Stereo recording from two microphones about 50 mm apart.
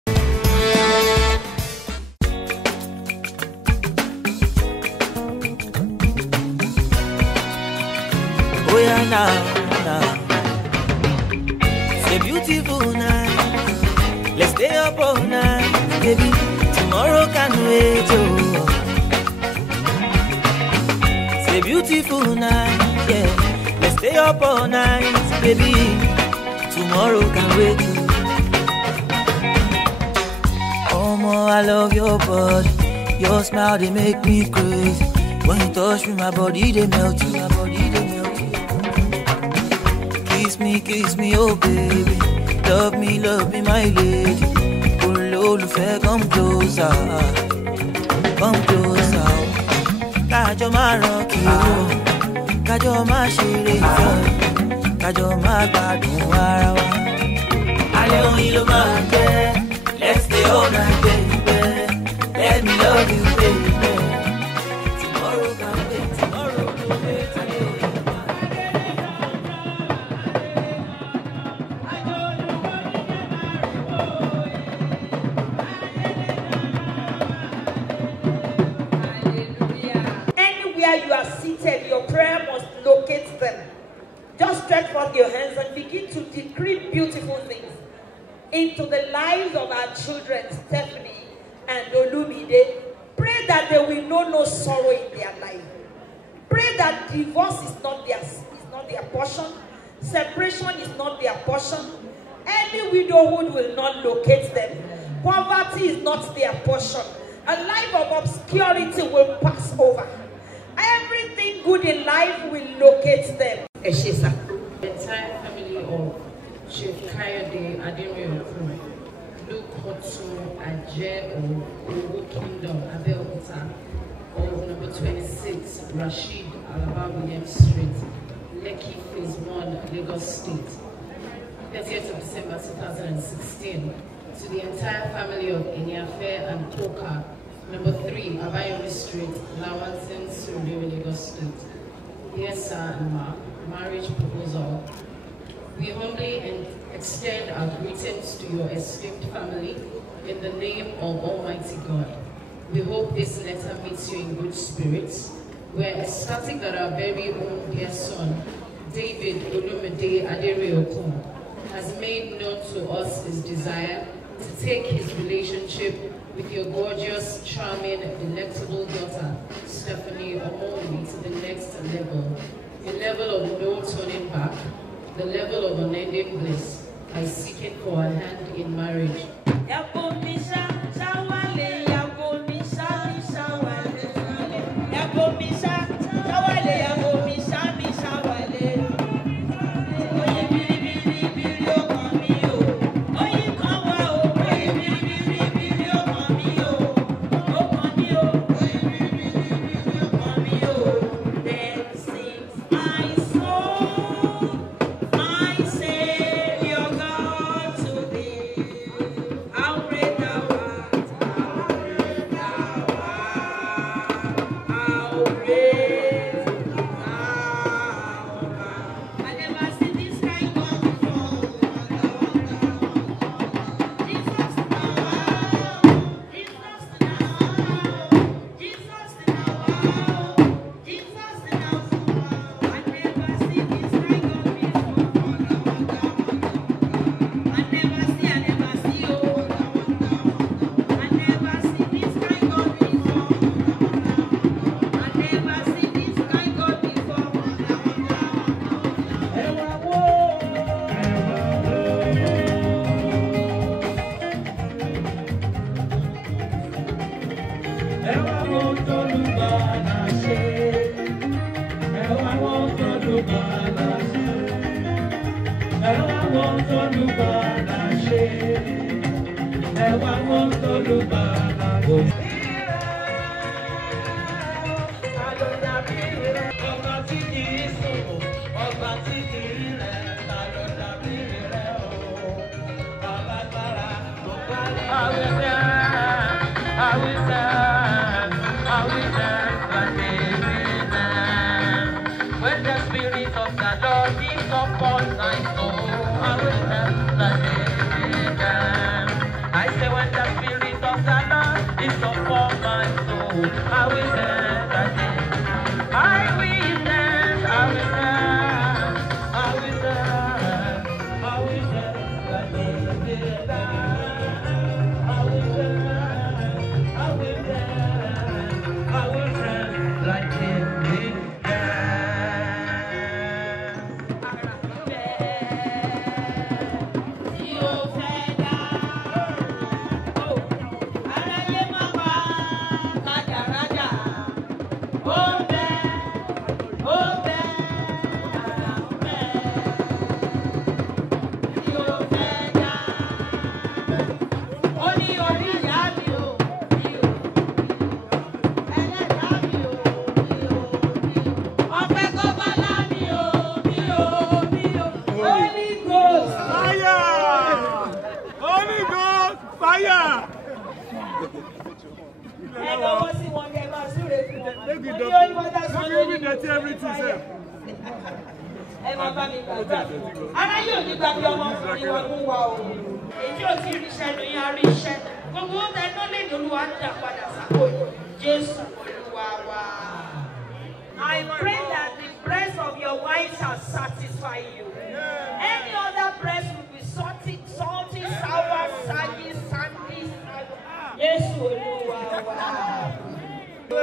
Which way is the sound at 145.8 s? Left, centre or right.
Right.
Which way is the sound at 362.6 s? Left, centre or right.
Right.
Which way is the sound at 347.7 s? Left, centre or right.
Right.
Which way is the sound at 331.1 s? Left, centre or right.
Left.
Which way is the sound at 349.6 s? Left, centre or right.
Right.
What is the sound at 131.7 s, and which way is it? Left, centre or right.
A woman's voice, right.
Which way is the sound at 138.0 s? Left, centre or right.
Right.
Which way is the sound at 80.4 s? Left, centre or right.
Left.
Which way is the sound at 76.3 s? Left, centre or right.
Left.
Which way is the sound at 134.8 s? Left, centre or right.
Right.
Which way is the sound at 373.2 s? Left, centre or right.
Centre.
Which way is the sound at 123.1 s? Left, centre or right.
Right.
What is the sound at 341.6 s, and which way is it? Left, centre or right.
Music, left.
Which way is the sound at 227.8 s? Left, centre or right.
Centre.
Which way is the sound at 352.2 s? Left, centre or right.
Centre.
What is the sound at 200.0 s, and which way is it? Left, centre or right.
Music, right.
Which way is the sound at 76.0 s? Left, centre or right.
Right.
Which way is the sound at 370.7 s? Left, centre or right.
Left.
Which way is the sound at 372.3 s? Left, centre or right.
Left.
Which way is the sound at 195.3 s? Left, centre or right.
Centre.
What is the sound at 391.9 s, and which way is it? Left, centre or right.
Chatter, left.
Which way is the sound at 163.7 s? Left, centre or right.
Right.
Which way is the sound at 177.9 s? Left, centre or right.
Right.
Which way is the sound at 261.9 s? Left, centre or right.
Right.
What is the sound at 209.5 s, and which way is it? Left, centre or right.
Music, centre.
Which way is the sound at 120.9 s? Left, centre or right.
Right.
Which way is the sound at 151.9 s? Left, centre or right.
Right.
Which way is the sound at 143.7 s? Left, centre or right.
Right.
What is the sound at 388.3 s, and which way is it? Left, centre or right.
Chatter, right.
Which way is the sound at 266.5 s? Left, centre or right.
Centre.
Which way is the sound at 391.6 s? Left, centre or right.
Left.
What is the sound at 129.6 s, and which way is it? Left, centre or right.
A woman's voice, right.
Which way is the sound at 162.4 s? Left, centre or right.
Right.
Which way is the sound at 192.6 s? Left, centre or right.
Centre.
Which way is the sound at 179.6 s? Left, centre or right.
Right.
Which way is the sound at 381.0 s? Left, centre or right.
Left.